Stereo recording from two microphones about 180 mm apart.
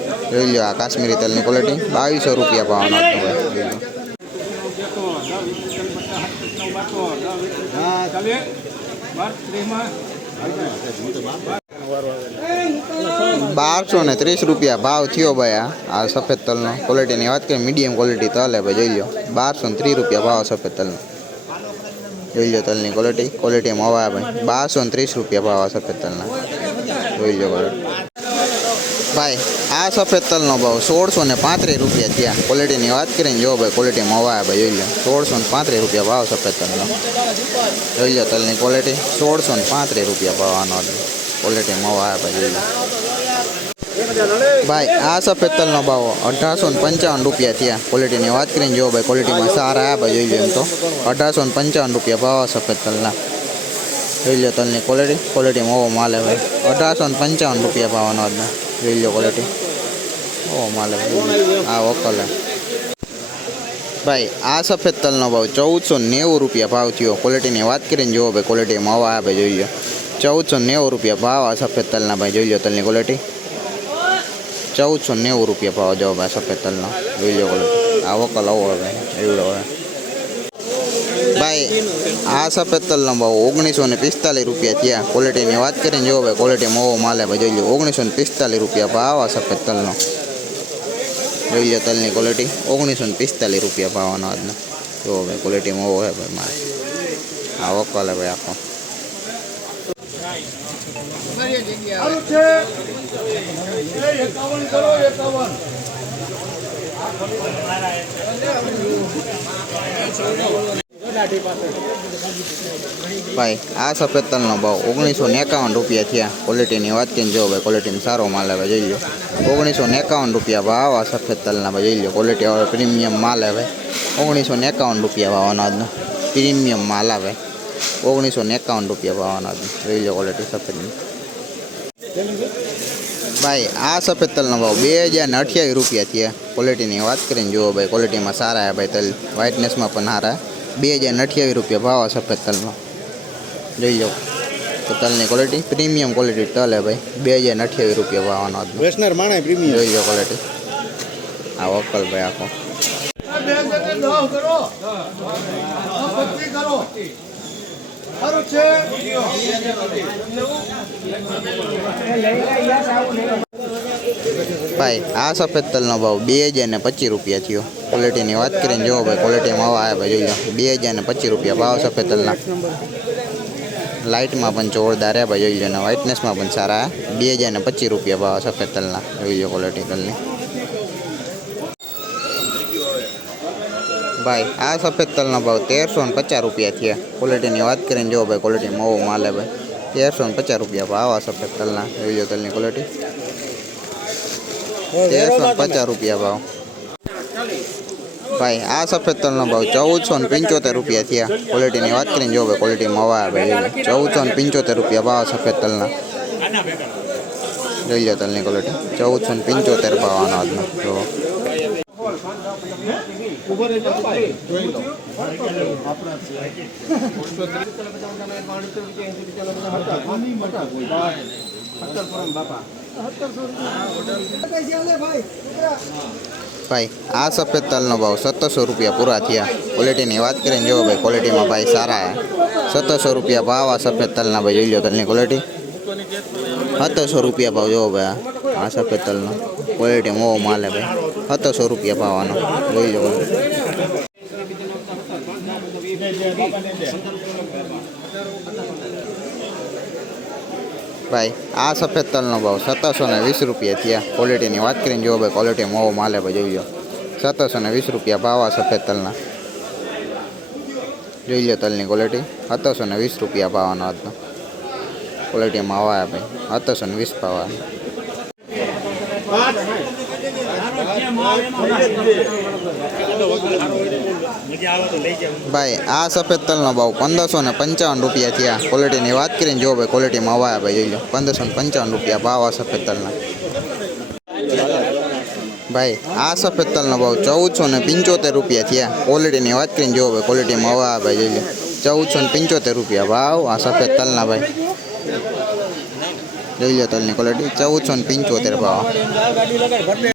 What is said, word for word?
જોઈ લો આ કાશ્મીરી તલની ક્વોલિટી બાવીસો રૂપિયા ભાવનો બારસો ને ત્રીસ રૂપિયા ભાવ થયો ભાઈ આ સફેદ તલનો ક્વોલિટીની વાત કરીએ મીડિયમ ક્વોલિટી તલ હે ભાઈ જોઈ લો બારસો ને ત્રીસ રૂપિયા ભાવ સફેદ તલનો જોઈ લો તલની ક્વોલિટી ક્વોલિટીમાં હવા ભાઈ બારસો ને ત્રીસ રૂપિયા ભાવ સફેદ તલના જોઈ લો ભાઈ આ સફેદ તલનો ભાવ સોળસો ને પાંત્રીસ રૂપિયા થયા ક્વોલિટીની વાત કરીને જો ભાઈ ક્વોલિટીમાં હવા ભાઈ જોઈ લો સોળસો ને પાંત્રીસ રૂપિયા ભાવ સફેદ તલનો જોઈ લો તલની ક્વોલિટી સોળસો ને પાંત્રીસ રૂપિયા ભાવ આનો ક્વોલિટીમાં હવા ભાઈ જોઈ લો ભાઈ આ સફેદ તલનો ભાવ અઢારસો ને પંચાવન રૂપિયા થયા ક્વોલિટીની વાત કરીને જો ભાઈ ક્વોલિટીમાં સારા આવ્યા ભાઈ જોઈ લો એમ તો અઢારસો ને પંચાવન રૂપિયા ભાવ સફેદ તલના જોઈ લો તલની ક્વોલિટી ક્વોલિટીમાં ઓવો માલ ભાઈ અઢારસો ને પંચાવન રૂપિયા ભાવનો આજના જોઈ લો ક્વોલિટી ઓવો માલ આ વકલ ભાઈ આ સફેદ તલનો ભાવ ચૌદસો નેવું રૂપિયા ભાવ થયો ક્વોલિટીની વાત કરીને જુઓ ભાઈ ક્વોલિટીમાં હવા ભાઈ જોઈ લો ચૌદસો નેવું રૂપિયા ભાવ આ સફેદ તલના ભાઈ જોઈ લો તલની ક્વોલિટી ચૌદસો નેવું રૂપિયા ભાવ જાઓ ભાઈ સફેદ તલનો જોઈ લો ક્વોલિટી આ વકલ આવો હવે એવડો હવે ભાઈ આ સફેદ તલનો ભાવ ઓગણીસો ને પિસ્તાલીસ રૂપિયા થયા ક્વોલિટીની વાત કરીને જો ભાઈ ક્વોલિટીમાં ઓવો માલે ભાઈ જોઈ લો ઓગણીસો ને પિસ્તાલીસ રૂપિયા ભાવ આ સફેદ તલનો જોઈ લો તલની ક્વોલિટી ઓગણીસો ને પિસ્તાલીસ રૂપિયા ભાવનો આજનો જો ભાઈ ક્વોલિટીમાં ઓવો હે ભાઈ મારે આ વકલ હે ભાઈ આખો ભાઈ આ સફેદ તલનો ભાવ ઓગણીસો ને એકાવન રૂપિયા થયા ક્વોલિટીની વાત કરીને જો ભાઈ ક્વોલિટીમાં સારો માલ આવે જોઈ લો ઓગણીસો ને એકાવન રૂપિયા ભાવ આ સફેદ તલના ભાઈ જોઈ લો ક્વોલિટી આવે પ્રીમિયમ માલ આવે ઓગણીસો ને એકાવન રૂપિયા ભાવનો આજનો પ્રીમિયમ માલ આવે ઓગણીસો ને એકાવન રૂપિયા ભાવનો આજનો જોઈ લો ક્વોલિટી સફેદની ભાઈ આ સફેદ તલનો ભાવ બે હજાર ને અઠ્યાવીસ રૂપિયા થયા ક્વોલિટીની વાત કરીને જુઓ ભાઈ ક્વોલિટીમાં સારા છે ભાઈ તલ વ્હાઇટનેસમાં પણ સારા બે હજાર ને અઠ્યાવીસ રૂપિયા ભાવ સફેદ તલનો જોઈ લો તો તલની ક્વોલિટી પ્રીમિયમ ક્વોલિટી તલ હે ભાઈ બે હજાર ને અઠ્યાવીસ રૂપિયા ભાવનો વેસ્ટનર માણે પ્રીમિયમ જોઈ લો ક્વોલિટી આ વકલ ભાઈ આખો ભાઈ આ સફેદ તલનો ભાવ બે હજાર ને પચીસ રૂપિયા થયો. ક્વોલિટીની વાત કરીને જોવો ભાઈ, ક્વોલિટીમાં આવા આવે ભાઈ, જોઈ લો બે હજાર ને પચીસ રૂપિયા ભાવ સફેદ તલના. લાઇટમાં પણ જોરદાર હે ભાઈ, જોઈ લો ને વ્હાઇટનેસમાં પણ સારા. બે હજાર ને પચીસ રૂપિયા ભાવ સફેદ તલના, જોઈ લો ક્વોલિટી તલની. ભાઈ આ સફેદ તલનો ભાવ તેરસો ને પચાસ રૂપિયા થયા. ક્વોલિટીની વાત કરીને જોવો ભાઈ, ક્વોલિટી મોવો માલે ભાઈ, તેરસો ને પચાસ રૂપિયા ભાવ આ સફેદ તલના, જોઈ લો તલની ક્વોલિટી. તેરસો ને પચાસ રૂપિયા ભાવ. ભાઈ આ સફેદ તલનો ભાવ ચૌદસો ને પંચોતેર રૂપિયા થયા. ક્વોલિટીની વાત કરીને જોવો ભાઈ, ક્વોલિટી મવા ભાઈ, ચૌદસો ને પંચોતેર રૂપિયા ભાવ સફેદ તલના, જોઈ લો તલની ક્વોલિટી. ચૌદસો ને પંચોતેર ભાવ આનો આજનો જોવો. ભાઈ આ સફેદ તલનો ભાવ સત્તરસો રૂપિયા પૂરા થયા. ક્વોલિટીની વાત કરીને જોવો ભાઈ, ક્વોલિટીમાં ભાઈ સારા સત્તરસો રૂપિયા ભાવ આ સફેદ તલના ભાઈ, જોઈ લો તલની ક્વોલિટી. સત્તરસો રૂપિયા ભાવ જોવો ભાઈ આ સફેદ તલનો, ક્વોલિટી મોવો માલે ભાઈ, સત્તરસો રૂપિયા ભાવવાનો, જોઈ લો. ભાઈ આ સફેદ તલનો ભાવ સત્તરસો ને વીસ રૂપિયા થયા. ક્વોલિટીની વાત કરીને જોવો ભાઈ, ક્વોલિટી મોવો માલે ભાઈ, જોઈ લો સત્તરસો ને વીસ રૂપિયા ભાવ આ સફેદ તલના, જોઈ લો તલની ક્વોલિટી. સત્તરસો ને વીસ રૂપિયા ભાવવાનો આજનો, ક્વોલિટીમાં આવા ભાઈ, સત્તરસો ને વીસ ભાવ. ભાઈ આ સફેદ તલનો ભાવ પંદરસો ને પંચાવન રૂપિયા થયા. ક્વોલિટીની વાત કરીને જોવો ભાઈ, ક્વોલિટીમાં આવા ભાઈ, જોઈ લો પંદરસો ને પંચાવન રૂપિયા ભાવ આ સફેદ તલના. ભાઈ આ સફેદ તલનો ભાવ ચૌદસો ને પંચોતેર રૂપિયા થયા. ક્વોલિટીની વાત કરીને જોવો ભાઈ, ક્વોલિટીમાં આવા ભાઈ, જોઈ લો ચૌદસો ને પંચોતેર રૂપિયા ભાવ આ સફેદ તલના ભાઈ, જોઈ લો તલની ક્વોલિટી. ચૌદસો ને પંચોતેર ભાવ.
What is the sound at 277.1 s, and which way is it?
Speech, 5° right (ahead or behind).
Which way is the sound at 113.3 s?
5° left (ahead or behind).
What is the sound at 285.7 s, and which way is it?
Speech, 5° right (ahead or behind).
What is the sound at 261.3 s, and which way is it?
Speech, 5° left (ahead or behind).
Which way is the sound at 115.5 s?
5° left (ahead or behind).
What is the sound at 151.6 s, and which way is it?
A man's voice, 5° left (ahead or behind).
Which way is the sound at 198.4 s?
Centre (ahead or behind).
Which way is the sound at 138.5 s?
5° right (ahead or behind).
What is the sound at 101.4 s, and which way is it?
Speech, 65° left (ahead or behind).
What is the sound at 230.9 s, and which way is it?
A man's voice, centre (ahead or behind).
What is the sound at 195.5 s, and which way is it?
Speech, centre (ahead or behind).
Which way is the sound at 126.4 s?
Centre (ahead or behind).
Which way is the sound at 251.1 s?
Centre (ahead or behind).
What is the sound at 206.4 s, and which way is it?
Chatter, 45° left (ahead or behind).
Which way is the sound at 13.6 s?
Centre (ahead or behind).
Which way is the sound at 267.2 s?
Centre (ahead or behind).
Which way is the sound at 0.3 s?
5° left (ahead or behind).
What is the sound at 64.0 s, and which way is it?
Speech, centre (ahead or behind).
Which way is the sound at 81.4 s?
Centre (ahead or behind).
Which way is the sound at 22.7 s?
5° left (ahead or behind).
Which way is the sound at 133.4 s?
Centre (ahead or behind).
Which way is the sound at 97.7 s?
5° right (ahead or behind).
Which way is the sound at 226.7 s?
5° right (ahead or behind).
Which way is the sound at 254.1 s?
5° left (ahead or behind).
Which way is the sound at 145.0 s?
Centre (ahead or behind).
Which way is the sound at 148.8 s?
45° left (ahead or behind).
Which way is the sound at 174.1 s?
Centre (ahead or behind).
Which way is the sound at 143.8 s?
10° left (ahead or behind).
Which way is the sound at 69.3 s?
5° left (ahead or behind).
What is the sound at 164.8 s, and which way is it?
Speech, 5° right (ahead or behind).